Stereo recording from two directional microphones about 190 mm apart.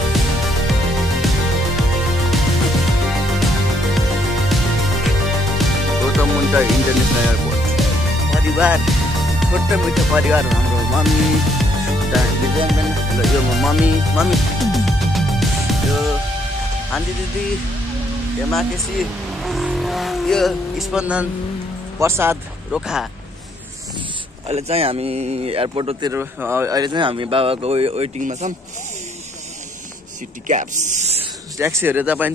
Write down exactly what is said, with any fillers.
गौतम मुन्टा international airport. परिवार छोटो मिठो परिवार हाम्रो मम्मी विजयन र यो मम्मी मम्मी यो आन्टी दिदी यो माकेसी यो स्पन्दन प्रसाद रोखा। अहिले चाहिँ हामी एयरपोर्टतिर अहिले चाहिँ हामी बाबाको वेटिङमा छौँ। सिटी क्याब्स ट्याक्सीहरू त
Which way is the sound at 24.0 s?
35° right (ahead or behind).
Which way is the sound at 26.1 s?
10° right (ahead or behind).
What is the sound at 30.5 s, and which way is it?
Speech, 40° right (ahead or behind).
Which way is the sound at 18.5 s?
Centre (ahead or behind).